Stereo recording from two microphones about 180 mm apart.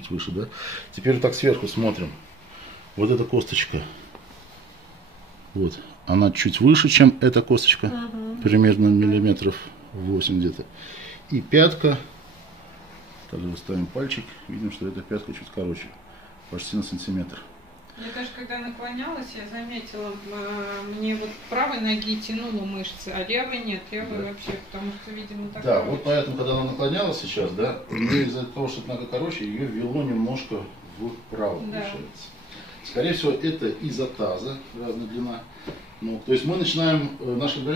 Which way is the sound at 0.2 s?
20° right (ahead or behind).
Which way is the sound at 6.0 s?
65° right (ahead or behind).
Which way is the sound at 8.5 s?
55° right (ahead or behind).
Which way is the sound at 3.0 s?
45° right (ahead or behind).